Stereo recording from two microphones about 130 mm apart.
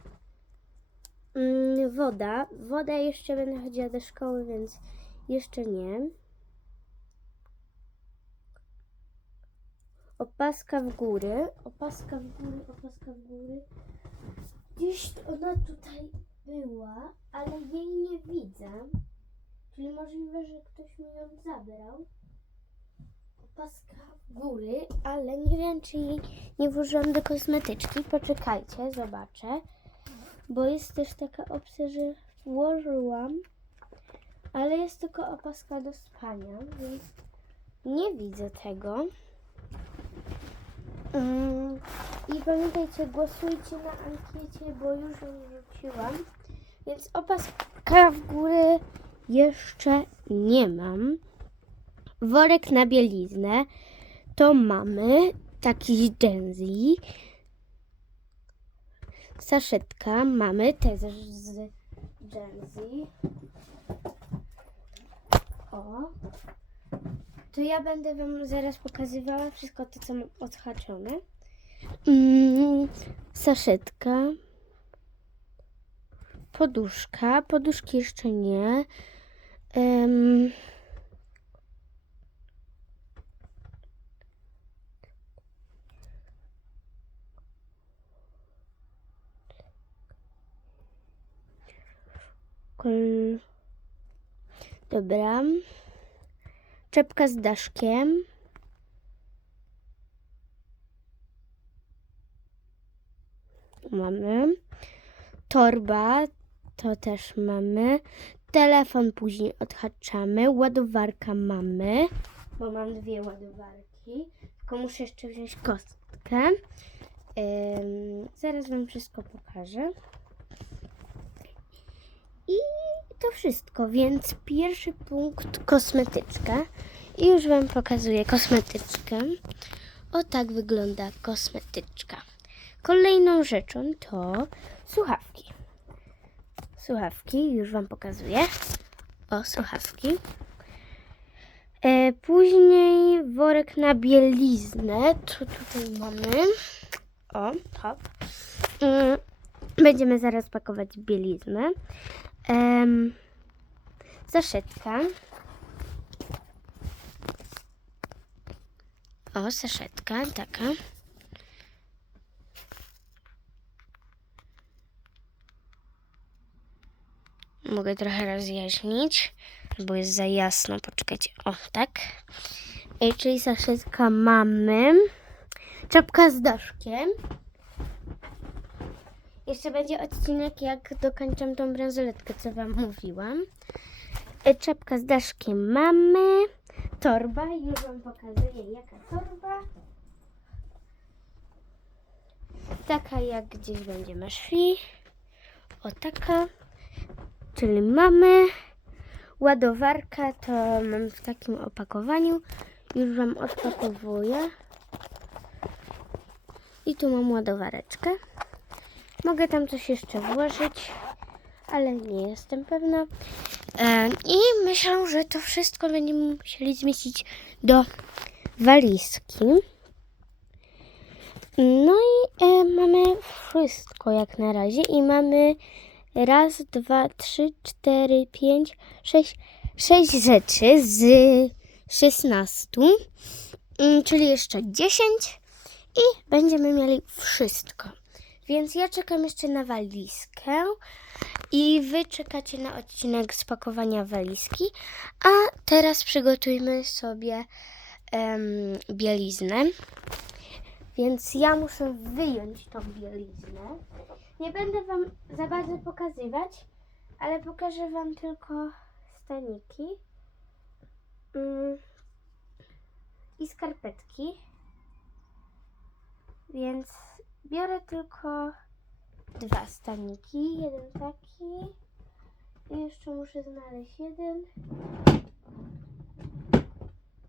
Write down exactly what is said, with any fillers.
Mm, woda. Woda jeszcze będę chodziła do szkoły, więc jeszcze nie. Opaska w góry. Opaska w góry, opaska w góry. Gdzieś ona tutaj była, ale jej nie widzę. Czyli możliwe, że ktoś mi ją zabrał. Opaska w góry, ale nie wiem, czy jej nie włożyłam do kosmetyczki. Poczekajcie, zobaczę. Bo jest też taka opcja, że włożyłam, ale jest tylko opaska do spania, więc nie widzę tego. Mm. I pamiętajcie, głosujcie na ankiecie, bo już ją rzuciłam. Więc opaska w górę jeszcze nie mam. Worek na bieliznę to mamy taki Genzy. Saszetka mamy też z Genzy. O. To ja będę wam zaraz pokazywała wszystko to, co mam odhaczone. Mm, saszetka. Poduszka. Poduszki jeszcze nie. Um, Dobra. Czepka z daszkiem. Mamy. Torba. To też mamy. Telefon później odhaczamy. Ładowarka mamy. Bo mam dwie ładowarki. Tylko muszę jeszcze wziąć kostkę. Ym, zaraz wam wszystko pokażę. I to wszystko, więc pierwszy punkt kosmetyczka. I już wam pokazuję kosmetyczkę. O tak wygląda kosmetyczka. Kolejną rzeczą to słuchawki. Słuchawki, już wam pokazuję. O, słuchawki. E, później worek na bieliznę. To tutaj mamy. O, hop. E, będziemy zaraz pakować bieliznę. Um, saszetka. O, saszetka taka. Mogę trochę rozjaśnić, bo jest za jasno. Poczekajcie. O, tak. I czyli saszetka mamy. Czapka z daszkiem. Jeszcze będzie odcinek, jak dokończam tą bransoletkę, co wam mówiłam. Czapka z daszkiem mamy. Torba. Już wam pokazuję, jaka torba. Taka, jak gdzieś będziemy szli. O, taka. Czyli mamy. Ładowarka to mam w takim opakowaniu. Już wam odpakowuję. I tu mam ładowareczkę. Mogę tam coś jeszcze włożyć, ale nie jestem pewna. E, I myślę, że to wszystko będziemy musieli zmieścić do walizki. No i e, mamy wszystko jak na razie. I mamy raz, dwa, trzy, cztery, pięć, sześć, sześć rzeczy z szesnastu. E, czyli jeszcze dziesięć. I będziemy mieli wszystko. Więc ja czekam jeszcze na walizkę i wy czekacie na odcinek spakowania walizki. A teraz przygotujmy sobie um, bieliznę. Więc ja muszę wyjąć tą bieliznę. Nie będę wam za bardzo pokazywać, ale pokażę wam tylko staniki um, i skarpetki. Więc biorę tylko dwa staniki, jeden taki i jeszcze muszę znaleźć jeden.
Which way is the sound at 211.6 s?
20° left (ahead or behind).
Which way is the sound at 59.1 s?
45° right (ahead or behind).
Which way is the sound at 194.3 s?
10° left (ahead or behind).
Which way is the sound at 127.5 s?
Centre (ahead or behind).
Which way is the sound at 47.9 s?
40° right (ahead or behind).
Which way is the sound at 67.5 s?
90° right.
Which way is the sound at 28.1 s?
20° right (ahead or behind).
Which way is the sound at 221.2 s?
45° left (ahead or behind).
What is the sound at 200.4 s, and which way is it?
Speech, 10° left (ahead or behind).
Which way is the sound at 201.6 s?
10° left (ahead or behind).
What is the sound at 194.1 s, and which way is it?
A child's voice, 5° right (ahead or behind).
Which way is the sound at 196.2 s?
5° left (ahead or behind).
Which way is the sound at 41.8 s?
Centre (ahead or behind).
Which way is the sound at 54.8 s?
35° right (ahead or behind).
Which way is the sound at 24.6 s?
70° right (ahead or behind).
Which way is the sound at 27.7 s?
Centre (ahead or behind).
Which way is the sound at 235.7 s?
25° left (ahead or behind).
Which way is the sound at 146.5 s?
5° right (ahead or behind).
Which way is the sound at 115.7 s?
90° right.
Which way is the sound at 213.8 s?
10° left (ahead or behind).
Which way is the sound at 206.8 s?
40° left (ahead or behind).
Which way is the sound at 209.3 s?
20° left (ahead or behind).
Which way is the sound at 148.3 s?
20° left (ahead or behind).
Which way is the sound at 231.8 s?
55° left (ahead or behind).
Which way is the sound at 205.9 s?
85° left.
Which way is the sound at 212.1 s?
35° left (ahead or behind).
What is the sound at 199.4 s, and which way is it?
A woman's voice, 15° right (ahead or behind).